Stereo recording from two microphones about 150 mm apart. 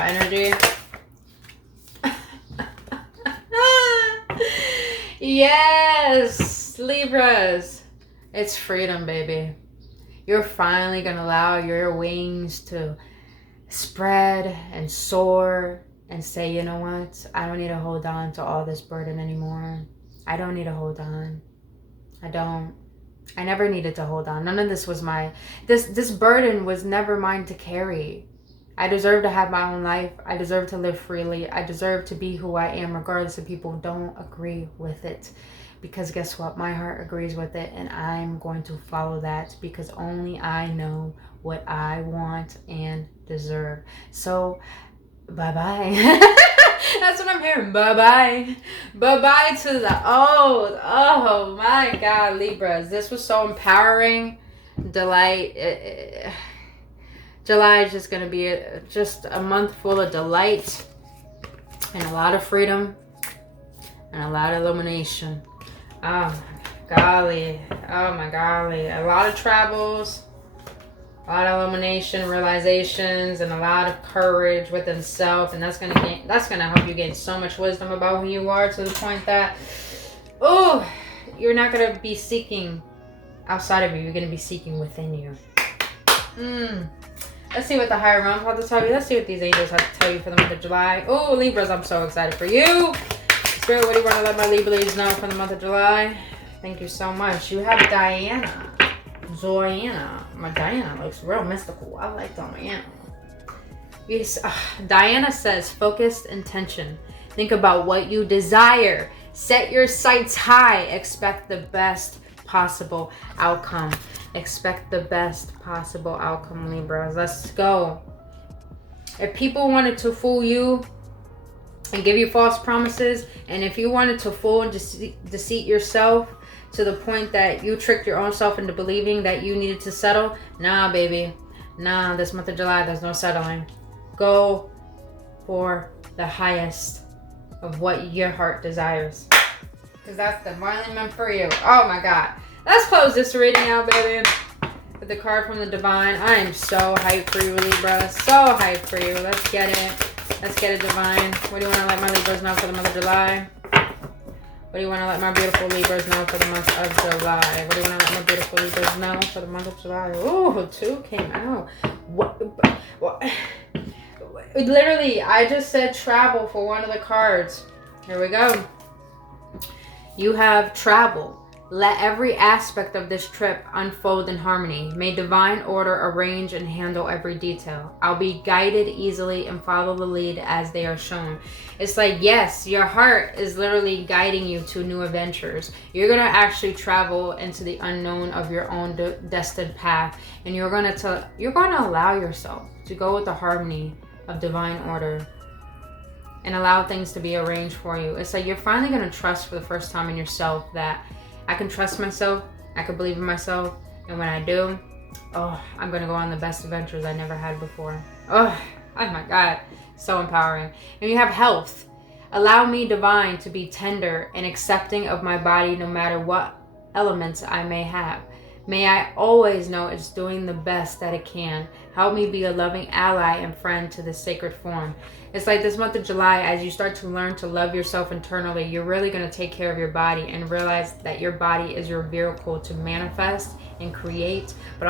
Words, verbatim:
energy. Yes, Libras. It's freedom, baby. You're finally going to allow your wings to spread and soar and say, you know what? I don't need to hold on to all this burden anymore. I don't need to hold on. I don't. I never needed to hold on. None of this was my, this, this burden was never mine to carry. I deserve to have my own life. I deserve to live freely. I deserve to be who I am, regardless if people don't agree with it. Because guess what? My heart agrees with it, and I'm going to follow that because only I know what I want and deserve. So, bye-bye. That's what I'm hearing. Bye-bye. Bye-bye to the old. Oh, my God, Libras. This was so empowering. Delight. It, it, July is just going to be a, just a month full of delight and a lot of freedom and a lot of illumination. Oh, my golly. Oh, my golly. A lot of travels, a lot of illumination, realizations, and a lot of courage within self. And that's going to gain, that's going to help you gain so much wisdom about who you are, to the point that, oh, you're not going to be seeking outside of you. You're going to be seeking within you. Mm. Let's see what the higher realms have to tell you. Let's see what these angels have to tell you for the month of July. Oh, Libras, I'm so excited for you. Spirit, what do you want to let my Libras know for the month of July? Thank you so much. You have Diana. Zoyana. My Diana looks real mystical. I like Diana. Yes, uh, Diana says, focused intention. Think about what you desire. Set your sights high. Expect the best possible outcome. Expect the best possible outcome, Libras. Let's go. If people wanted to fool you and give you false promises, and if you wanted to fool and dece- deceive yourself to the point that you tricked your own self into believing that you needed to settle, nah, baby. Nah, this month of July, there's no settling. Go for the highest of what your heart desires, because that's divinely meant for you. Oh my God. Let's close this reading out, baby, with the card from the divine. I am so hyped for you, Libra. So hyped for you. Let's get it. Let's get it, divine. What do you want to let my Libras know for the month of July? What do you want to let my beautiful Libras know for the month of July? What do you want to let my beautiful Libras know for the month of July? Ooh, two came out. What? What? Literally, I just said travel for one of the cards. Here we go. You have travel. Let every aspect of this trip unfold in harmony. May divine order arrange and handle every detail. I'll be guided easily and follow the lead as they are shown. It's like, yes, your heart is literally guiding you to new adventures. You're going to actually travel into the unknown of your own de- destined path. And you're going to you're going to allow yourself to go with the harmony of divine order and allow things to be arranged for you. It's like you're finally going to trust for the first time in yourself that I can trust myself, I can believe in myself, and when I do, oh, I'm going to go on the best adventures I never had before. Oh, oh my God, so empowering. And you have health. Allow me, divine, to be tender and accepting of my body no matter what elements I may have. May I always know it's doing the best that it can. Help me be a loving ally and friend to the sacred form. It's like this month of July, as you start to learn to love yourself internally, you're really going to take care of your body and realize that your body is your vehicle to manifest and create, but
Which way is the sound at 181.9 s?
20° left (ahead or behind).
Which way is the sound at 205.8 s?
20° left (ahead or behind).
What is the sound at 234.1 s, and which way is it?
A woman's voice, 20° left (ahead or behind).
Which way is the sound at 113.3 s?
25° left (ahead or behind).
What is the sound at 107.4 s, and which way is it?
A woman's voice, 20° left (ahead or behind).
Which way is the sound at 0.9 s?
10° left (ahead or behind).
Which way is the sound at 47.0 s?
25° left (ahead or behind).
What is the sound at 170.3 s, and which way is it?
A woman's voice, 20° left (ahead or behind).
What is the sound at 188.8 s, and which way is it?
Speech, 25° left (ahead or behind).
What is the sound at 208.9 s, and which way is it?
Speech, 20° left (ahead or behind).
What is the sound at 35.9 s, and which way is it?
Speech, 20° left (ahead or behind).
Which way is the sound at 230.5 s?
20° left (ahead or behind).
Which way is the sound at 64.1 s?
25° left (ahead or behind).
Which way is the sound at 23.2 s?
20° left (ahead or behind).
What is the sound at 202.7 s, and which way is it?
Speech, 20° left (ahead or behind).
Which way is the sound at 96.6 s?
20° left (ahead or behind).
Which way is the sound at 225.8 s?
20° left (ahead or behind).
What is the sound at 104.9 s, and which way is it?
A woman's voice, 20° left (ahead or behind).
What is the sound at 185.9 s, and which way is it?
A woman's voice, 25° left (ahead or behind).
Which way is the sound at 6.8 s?
25° left (ahead or behind).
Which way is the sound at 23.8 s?
20° left (ahead or behind).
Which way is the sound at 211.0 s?
20° left (ahead or behind).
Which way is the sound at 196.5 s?
20° left (ahead or behind).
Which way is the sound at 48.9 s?
25° left (ahead or behind).